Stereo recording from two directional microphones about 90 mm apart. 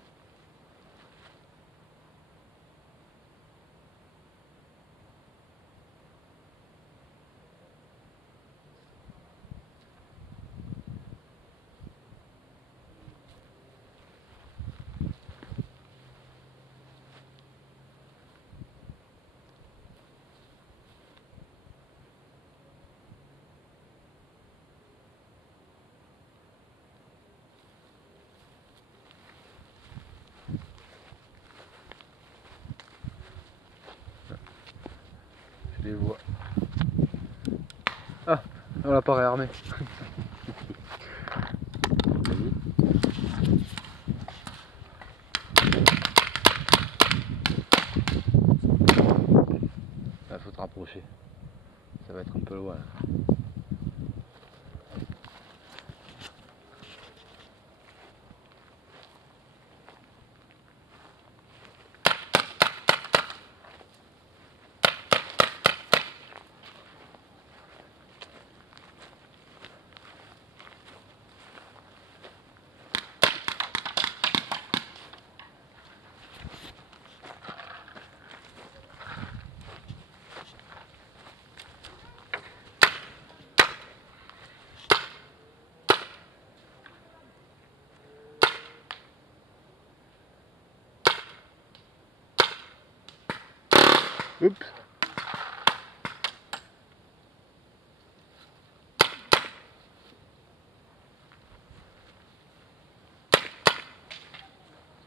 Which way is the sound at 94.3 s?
15° right (ahead or behind).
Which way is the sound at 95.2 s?
25° right (ahead or behind).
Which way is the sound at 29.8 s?
20° right (ahead or behind).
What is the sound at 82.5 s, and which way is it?
Tick-tock, 20° right (ahead or behind).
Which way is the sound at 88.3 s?
15° right (ahead or behind).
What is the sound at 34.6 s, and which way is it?
Walk, 20° right (ahead or behind).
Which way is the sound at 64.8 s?
25° right (ahead or behind).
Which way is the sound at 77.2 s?
15° right (ahead or behind).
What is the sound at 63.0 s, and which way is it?
Cap gun, 15° right (ahead or behind).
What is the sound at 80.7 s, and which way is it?
Walk, 20° right (ahead or behind).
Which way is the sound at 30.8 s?
10° right (ahead or behind).